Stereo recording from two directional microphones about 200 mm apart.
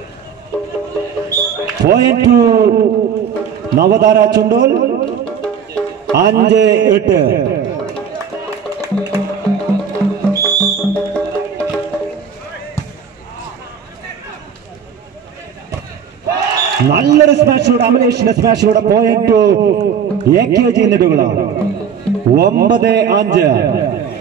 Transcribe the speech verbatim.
Point to Navadara Chundol. Anje Ute. Nallera smash domination smash point to A K G Nedugula. One Bade Anja.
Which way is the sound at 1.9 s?
55° right (ahead or behind).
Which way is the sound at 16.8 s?
55° right (ahead or behind).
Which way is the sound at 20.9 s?
50° right (ahead or behind).